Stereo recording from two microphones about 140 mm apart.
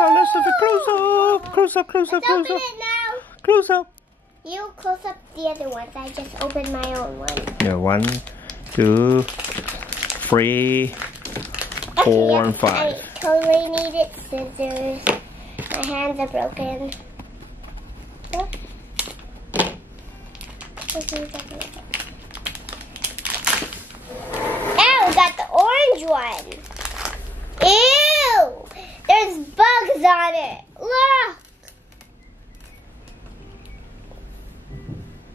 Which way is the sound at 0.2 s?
10° left (ahead or behind).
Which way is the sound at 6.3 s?
10° left (ahead or behind).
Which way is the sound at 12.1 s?
20° left (ahead or behind).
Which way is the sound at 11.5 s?
10° right (ahead or behind).